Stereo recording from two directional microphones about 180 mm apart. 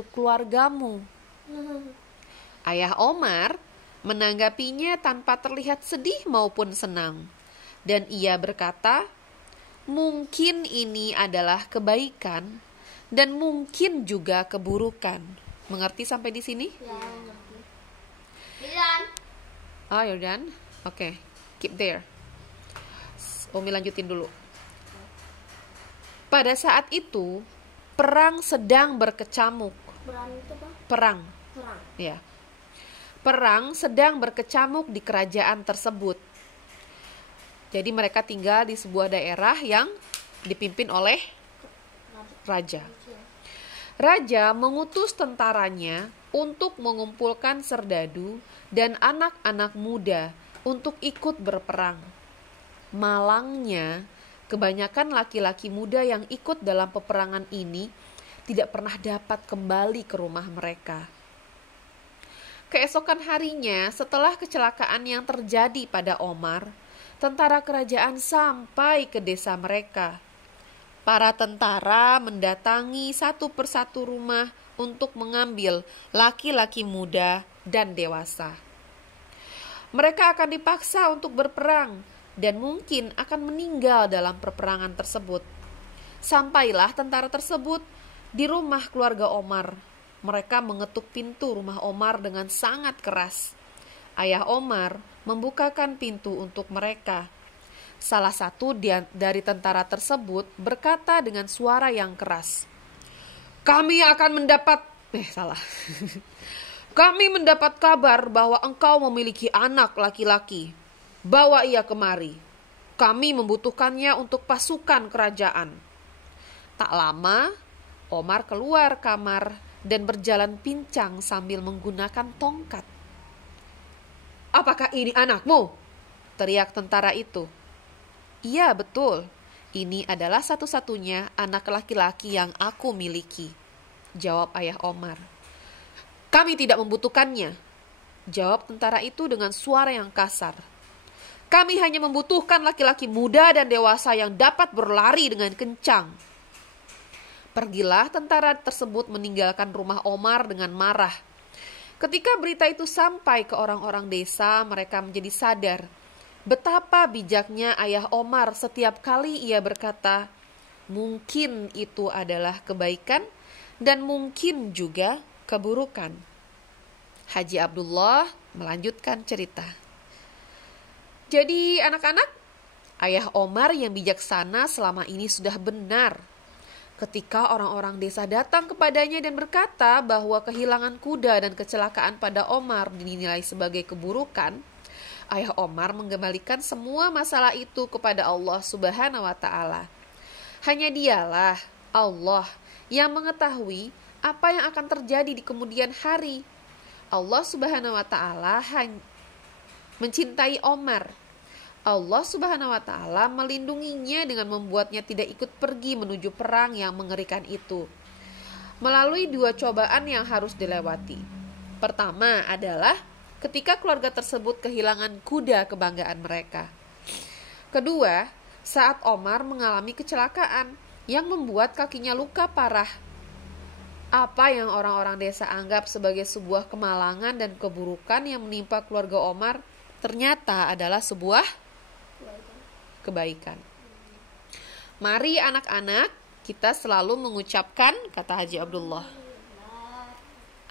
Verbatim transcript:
keluargamu. Ayah Omar menanggapinya tanpa terlihat sedih maupun senang. Dan ia berkata, mungkin ini adalah kebaikan dan mungkin juga keburukan. Mengerti sampai di sini? Ya, mengerti. Milan. Ah, you're done? Oke, okay. Keep there. Umi lanjutin dulu. Pada saat itu, perang sedang berkecamuk. Perang itu apa? Perang. Perang. Ya. Perang sedang berkecamuk di kerajaan tersebut. Jadi mereka tinggal di sebuah daerah yang dipimpin oleh raja. Raja mengutus tentaranya untuk mengumpulkan serdadu dan anak-anak muda untuk ikut berperang. Malangnya, kebanyakan laki-laki muda yang ikut dalam peperangan ini tidak pernah dapat kembali ke rumah mereka. Keesokan harinya, setelah kecelakaan yang terjadi pada Omar, tentara kerajaan sampai ke desa mereka. Para tentara mendatangi satu persatu rumah untuk mengambil laki-laki muda dan dewasa. Mereka akan dipaksa untuk berperang dan mungkin akan meninggal dalam peperangan tersebut. Sampailah tentara tersebut di rumah keluarga Omar. Mereka mengetuk pintu rumah Omar dengan sangat keras. Ayah Omar membukakan pintu untuk mereka. Salah satu dari tentara tersebut berkata dengan suara yang keras, "Kami akan mendapat eh salah. Kami mendapat kabar bahwa engkau memiliki anak laki-laki. Bawa ia kemari. Kami membutuhkannya untuk pasukan kerajaan." Tak lama, Omar keluar kamar dan berjalan pincang sambil menggunakan tongkat. "Apakah ini anakmu?" teriak tentara itu. "Iya, betul. Ini adalah satu-satunya anak laki-laki yang aku miliki," jawab ayah Omar. "Kami tidak membutuhkannya," jawab tentara itu dengan suara yang kasar. "Kami hanya membutuhkan laki-laki muda dan dewasa yang dapat berlari dengan kencang." Pergilah tentara tersebut meninggalkan rumah Omar dengan marah. Ketika berita itu sampai ke orang-orang desa, mereka menjadi sadar betapa bijaknya ayah Omar setiap kali ia berkata, mungkin itu adalah kebaikan dan mungkin juga keburukan. Haji Abdullah melanjutkan cerita. Jadi anak-anak, ayah Omar yang bijaksana selama ini sudah benar. Ketika orang-orang desa datang kepadanya dan berkata bahwa kehilangan kuda dan kecelakaan pada Omar dinilai sebagai keburukan, ayah Omar mengembalikan semua masalah itu kepada Allah Subhanahu wa Ta'ala. Hanya Dialah, Allah, yang mengetahui apa yang akan terjadi di kemudian hari. Allah Subhanahu wa Ta'ala mencintai Omar. Allah Subhanahu wa Ta'ala melindunginya dengan membuatnya tidak ikut pergi menuju perang yang mengerikan itu. Melalui dua cobaan yang harus dilewati. Pertama adalah ketika keluarga tersebut kehilangan kuda kebanggaan mereka. Kedua, saat Omar mengalami kecelakaan yang membuat kakinya luka parah. Apa yang orang-orang desa anggap sebagai sebuah kemalangan dan keburukan yang menimpa keluarga Omar ternyata adalah sebuah kebaikan. Mari anak-anak, kita selalu mengucapkan kata Haji Abdullah.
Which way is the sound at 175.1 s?
60° left (ahead or behind).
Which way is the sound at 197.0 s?
55° left (ahead or behind).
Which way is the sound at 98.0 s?
55° left (ahead or behind).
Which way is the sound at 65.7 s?
50° left (ahead or behind).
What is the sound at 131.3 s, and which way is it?
A woman's voice, 55° left (ahead or behind).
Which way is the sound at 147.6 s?
60° left (ahead or behind).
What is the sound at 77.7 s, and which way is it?
A woman's voice, 55° left (ahead or behind).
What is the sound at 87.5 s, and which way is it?
Speech, 50° left (ahead or behind).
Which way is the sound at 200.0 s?
55° left (ahead or behind).